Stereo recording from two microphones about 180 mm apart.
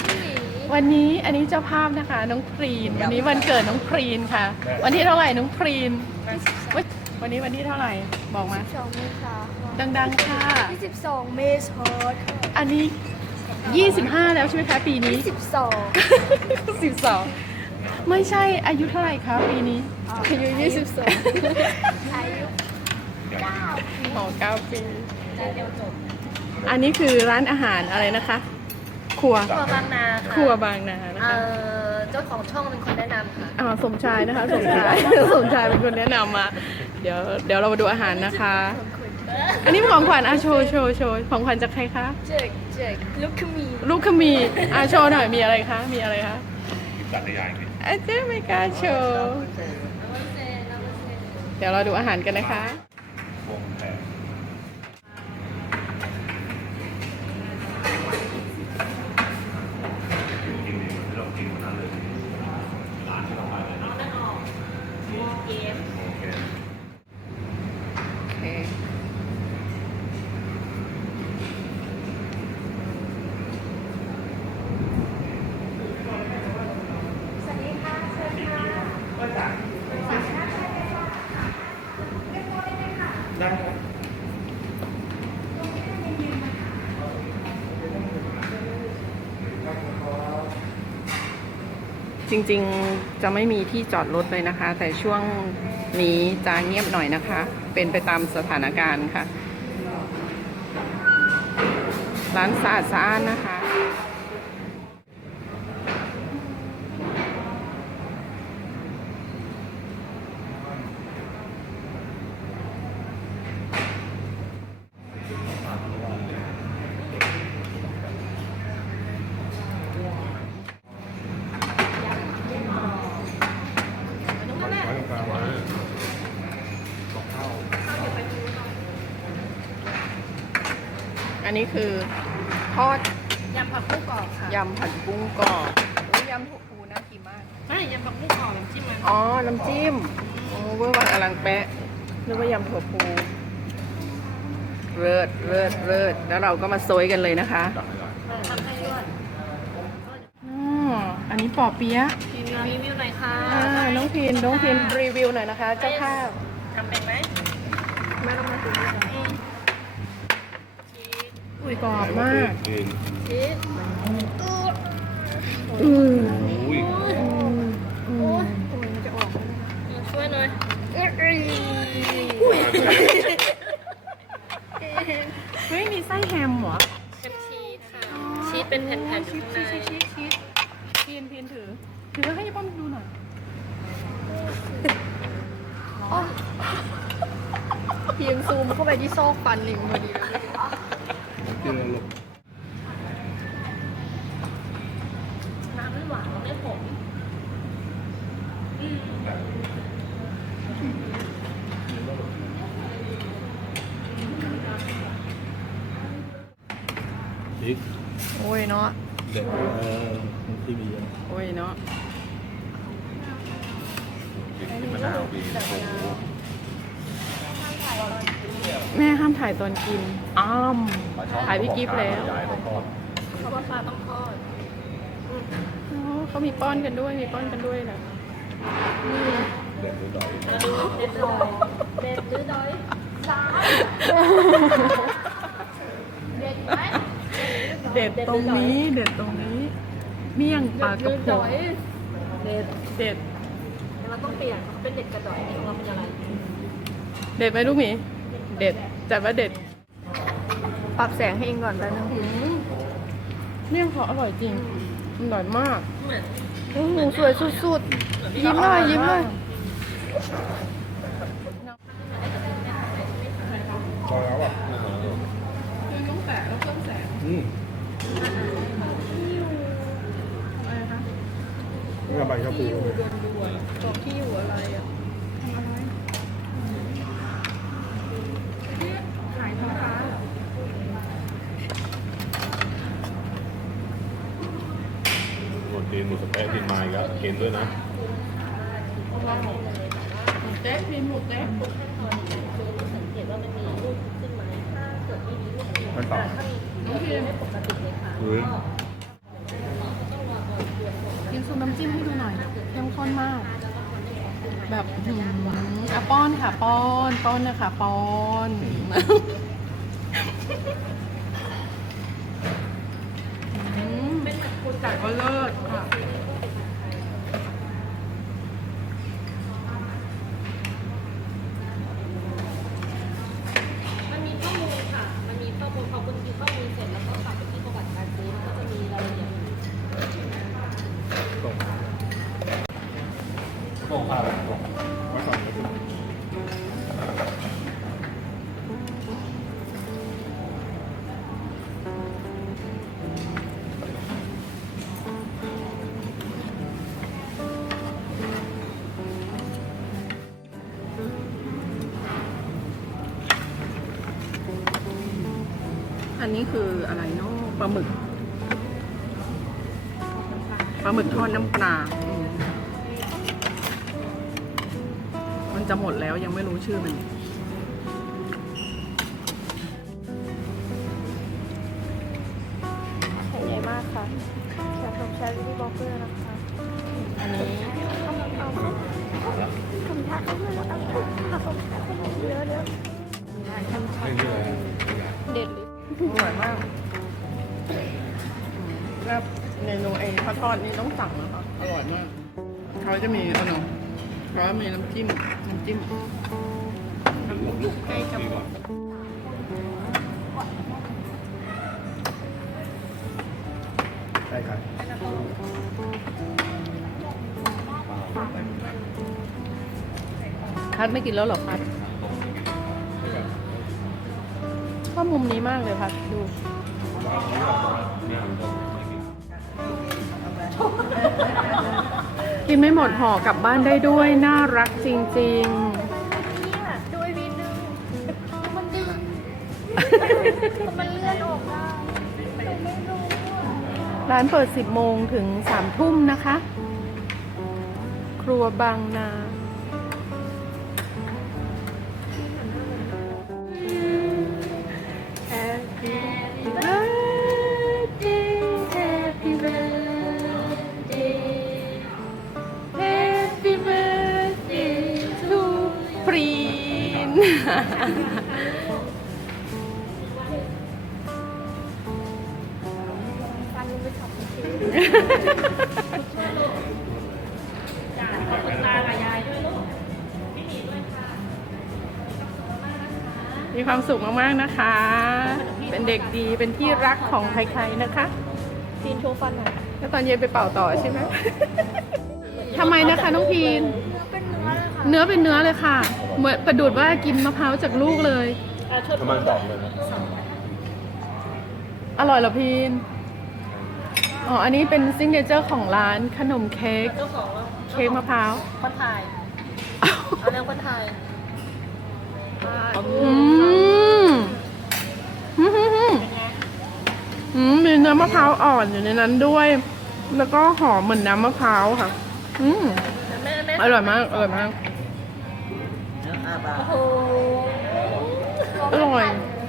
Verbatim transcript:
วันนี้อันนี้เจ้าภาพนะคะน้องพรีนวันนี้วันเกิดน้องพรีนค่ะวันที่เท่าไหร่น้องพรีนวันนี้วันที่เท่าไหร่บอกมาสองเมษายนดังๆค่ะยี่สิบสองเมษายนอันนี้ยี่สิบห้าแล้วใช่ไหมคะปีนี้สิบสองสิบสองไม่ใช่อายุเท่าไหร่คะปีนี้อายุยี่สิบสองอายุเก้าปีอ๋อเก้าปีอันนี้คือร้านอาหารอะไรนะคะครัวครัวบางนาค่ะครัวบางนานะคะเจ้าของช่องเป็นคนแนะนำค่ะอ๋อสมชายนะคะสมชายสมชายเป็นคนแนะนำมาเดี๋ยวเดี๋ยวเรามาดูอาหารนะคะอันนี้ของขวัญอาโชว์โชว์โชว์ของขวัญจากใครคะเจ๊กเจ๊กลูกขมีลูกขมีอาโชว์หน่อยมีอะไรคะมีอะไรคะจักรยานอาเจ๊ไม่กล้าโชว์เดี๋ยวเราดูอาหารกันนะคะจริงๆจะไม่มีที่จอดรถเลยนะคะแต่ช่วงนี้จะเงียบหน่อยนะคะเป็นไปตามสถานการณ์ค่ะร้านสะอาดสะอ้านนะคะอันนี้คือทอดยำผักบุ้งกรอบค่ะยำผัดบุ้งกรอบยำถั่วพูน่ากินมากไม่ยำผักบุ้งกรอบน้ำจิ้มมันอ๋อน้ำจิ้มโอ้เวอร์วังอลังแปะนึกว่ายำถั่วพูเลิศเลิศเลิศแล้วเราก็มาโซยกันเลยนะคะทำให้ด้วยอ๋ออันนี้ปอเปี๊ยะรีวิวหน่อยค่ะน้องพินน้องพินรีวิวหน่อยนะคะเจ้าภาพทำเป็นไหมไม่ต้องมาดูด้วยอุ้ยกรอบมากชีสอืมอุ้ยอืมจะออกช่วยหน่อยเฮ้ยมีไส้แฮมเหรอเป็นชีสค่ะชีสเป็นแผ่นๆอยู่ข้างในชีสชีสเพียนเพียนถือถือให้ป้อมดูหน่อยพีมซูมเข้าไปที่ซอกฟันลิงพอดีเลยน้ำไม่หวานไม่ขมอีกโอ้ยเนาะเด็กเออที่มีโอ้ยเนาะมะนาวบีแม่ห้ามถ่ายตอนกินอ้ามถ่ายพี่กิฟต์แล้วเพราะว่าปลาต้องทอดเขามีป้อนกันด้วยมีป้อนกันด้วยนะเด็ดหรือดอยเด็ดดอยเด็ดหรือดอยซ้ายเด็ดไหมเด็ดตรงนี้เด็ดตรงนี้เมี่ยงปลากระพงเด็ดเด็ดเราต้องเปลี่ยนเขาเป็นเด็ดกระดอยของเราเป็นอะไรเด็ดไหมลูกหมีเด็ดจัดว่าเด็ดปรับแสงให้เองก่อนไปนะเมี่ยงเขาอร่อยจริงอร่อยมากหมูสวยสุดๆยิ้มเลยยิ้มเลย พอแล้วอ่ะเครื่องต้องแสงแล้วเครื่องแสงอืมอะไรคะนี่กับใบชะพูเลยบอกที่อยู่อะไรอ่ะทำอะไรขายทอดฟ้าเหรอหมดตีนหมดสเต็กกินมาอีกแล้วกินด้วยนะหมูเต๊ะมีหมูเต๊ะสังเกตว่ามันมีรูปขึ้นไหมถ้าเกิดไม่มีรูปมันต่อน้องพีไม่ปกติเลยค่ะกินซุปน้ำจิ้มให้ดูหน่อยเข้มข้นมากแบบอ่ะป้อนค่ะป้อนป้อนนะคะป้อนเป็นแบบคุณจัดก็เลิศค่ะมันมีข้อมูลค่ะมันมีข้อมูลพอคุณคิดข้อมูลเสร็จแล้วก็กลับไปที่ประวัติการซื้อก็จะมีรายละเอียดส่งผ่านส่งไว้ส่งไปถึงอันนี้คืออะไรเนาะปลาหมึกปลาหมึกทอดน้ำปลามันจะหมดแล้วยังไม่รู้ชื่อมันแข็งใหญ่มากค่ะแชร์ชมแชร์วิดีโอบล็อกเกอร์นะคะอันนี้ทำทำทำท่าเขาเลยเอาทำทำท่าเขาเลยเยอะเยอะทำท่าเด็ดเลยอร่อยมากแล้วเมนูไอ้ข้าวทอดนี่ต้องสั่งนะคะอร่อยมากเขาจะมีอะไรเขาจะมีน้ำจิ้มน้ำจิ้มน้ำลูกใกล้จะหมดใช่ครับพัดไม่กินแล้วหรอพัดชอบมุมนี้มากเลยพัดดูกินไม่หมดห่อกลับบ้านได้ด้วยน่ารักจริงๆเนี่ยดูไอ้วีนึงมันดึงมันเลื่อนออกได้ไม่รู้ร้านเปิดสิบโมงถึงสามทุ่มนะคะครัวบางนามีความสุขมากๆนะคะเป็นเด็กดีเป็นที่รักของใครๆนะคะพีนโชว์ฟันหน่อยแล้วตอนเย็นไปเป่าต่อใช่ไหมทำไมนะคะน้องพีนเนื้อเป็นเนื้อเลยค่ะเหมือนประดุดว่ากินมะพร้าวจากลูกเลยประมาณสองเลยนะอร่อยเหรอพีนอ๋ออันนี้เป็นซิกเนเจอร์ของร้านขนมเค้กเค้กมะพร้าวคนไทยเอาเรื่องคนไทยอืมอืมมีเนื้อมะพร้าวอ่อนอยู่ในนั้นด้วยแล้วก็หอมเหมือนน้ำมะพร้าวค่ะอืมอร่อยมากอร่อยมากโอ้โหอร่อย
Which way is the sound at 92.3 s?
10° left (ahead or behind).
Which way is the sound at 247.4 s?
Centre (ahead or behind).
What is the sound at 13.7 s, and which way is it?
A woman's voice, centre (ahead or behind).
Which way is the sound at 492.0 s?
10° right (ahead or behind).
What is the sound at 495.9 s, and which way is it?
Speech, 5° right (ahead or behind).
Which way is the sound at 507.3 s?
Centre (ahead or behind).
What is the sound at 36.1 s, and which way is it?
Speech, 5° left (ahead or behind).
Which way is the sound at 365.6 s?
Centre (ahead or behind).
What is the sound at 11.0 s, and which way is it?
A woman's voice, 5° left (ahead or behind).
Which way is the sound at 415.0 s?
5° right (ahead or behind).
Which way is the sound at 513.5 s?
Centre (ahead or behind).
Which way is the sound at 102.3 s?
5° left (ahead or behind).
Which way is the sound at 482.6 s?
5° right (ahead or behind).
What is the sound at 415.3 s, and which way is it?
A woman's voice, 10° right (ahead or behind).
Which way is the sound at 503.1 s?
Centre (ahead or behind).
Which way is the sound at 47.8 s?
Centre (ahead or behind).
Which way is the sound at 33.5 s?
10° left (ahead or behind).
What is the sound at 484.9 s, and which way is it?
Speech, centre (ahead or behind).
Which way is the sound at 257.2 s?
5° right (ahead or behind).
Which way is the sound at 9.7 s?
10° right (ahead or behind).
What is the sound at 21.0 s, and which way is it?
A woman's voice, 5° right (ahead or behind).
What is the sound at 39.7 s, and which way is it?
Speech, centre (ahead or behind).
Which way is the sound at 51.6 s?
Centre (ahead or behind).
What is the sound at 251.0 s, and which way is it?
Speech, 5° left (ahead or behind).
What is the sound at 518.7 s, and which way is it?
Speech, 5° right (ahead or behind).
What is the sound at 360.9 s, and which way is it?
Speech, centre (ahead or behind).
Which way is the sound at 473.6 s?
Centre (ahead or behind).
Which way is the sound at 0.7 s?
5° right (ahead or behind).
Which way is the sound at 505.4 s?
5° left (ahead or behind).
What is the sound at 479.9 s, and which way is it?
A woman's voice, 10° right (ahead or behind).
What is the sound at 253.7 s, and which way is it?
Speech, 30° left (ahead or behind).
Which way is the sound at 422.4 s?
5° right (ahead or behind).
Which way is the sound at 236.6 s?
Centre (ahead or behind).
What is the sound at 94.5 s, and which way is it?
A woman's voice, 5° left (ahead or behind).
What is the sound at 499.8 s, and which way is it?
Speech, 5° right (ahead or behind).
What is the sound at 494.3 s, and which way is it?
A woman's voice, 10° right (ahead or behind).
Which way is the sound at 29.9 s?
Centre (ahead or behind).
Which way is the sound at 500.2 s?
15° left (ahead or behind).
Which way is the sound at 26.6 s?
Centre (ahead or behind).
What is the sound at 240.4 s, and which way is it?
Speech, 10° left (ahead or behind).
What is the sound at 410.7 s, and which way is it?
Speech, centre (ahead or behind).